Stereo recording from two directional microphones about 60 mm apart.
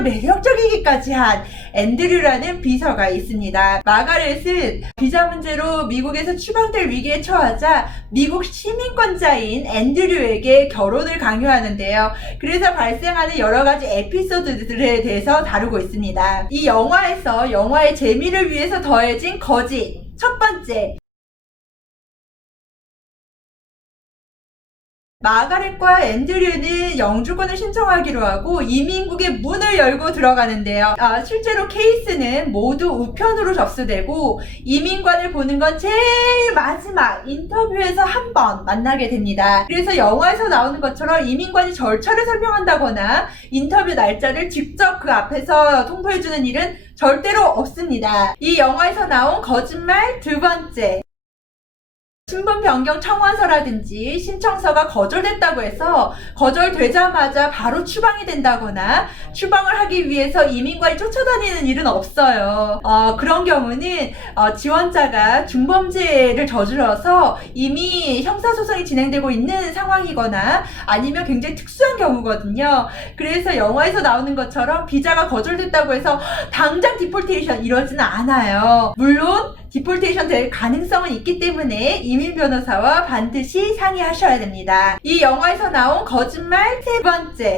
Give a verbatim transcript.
매력적이기까지 한 앤드류라는 비서가 있습니다. 마가렛은 비자 문제로 미국에서 추방될 위기에 처하자 미국 시민권자인 앤드류에게 결혼을 강요하는데요. 그래서 발생하는 여러 가지 에피소드들에 대해서 다루고 있습니다. 이 영화에서 영화의 재미를 위해서 더해진 거짓. 첫 번째, 마가렛과 앤드류는 영주권을 신청하기로 하고 이민국의 문을 열고 들어가는데요. 아, 실제로 케이스는 모두 우편으로 접수되고 이민관을 보는 건 제일 마지막 인터뷰에서 한 번 만나게 됩니다. 그래서 영화에서 나오는 것처럼 이민관이 절차를 설명한다거나 인터뷰 날짜를 직접 그 앞에서 통보해주는 일은 절대로 없습니다. 이 영화에서 나온 거짓말 두 번째, 신분 변경 청원서라든지 신청서가 거절됐다고 해서 거절되자마자 바로 추방이 된다거나 추방을 하기 위해서 이민관이 쫓아다니는 일은 없어요. 어, 그런 경우는 어, 지원자가 중범죄를 저질러서 이미 형사소송이 진행되고 있는 상황이거나 아니면 굉장히 특수한 경우거든요. 그래서 영화에서 나오는 것처럼 비자가 거절됐다고 해서 당장 디폴테이션 이러지는 않아요. 물론 디폴테이션 될 가능성은 있기 때문에 이민 변호사와 반드시 상의하셔야 됩니다. 이 영화에서 나온 거짓말 세 번째,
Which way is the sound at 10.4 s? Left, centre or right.
Left.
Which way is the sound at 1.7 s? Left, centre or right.
Left.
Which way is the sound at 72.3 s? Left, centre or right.
Left.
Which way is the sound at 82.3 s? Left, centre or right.
Left.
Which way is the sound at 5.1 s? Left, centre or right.
Left.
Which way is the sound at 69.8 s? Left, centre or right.
Left.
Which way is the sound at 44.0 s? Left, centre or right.
Left.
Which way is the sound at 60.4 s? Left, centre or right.
Left.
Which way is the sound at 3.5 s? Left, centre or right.
Left.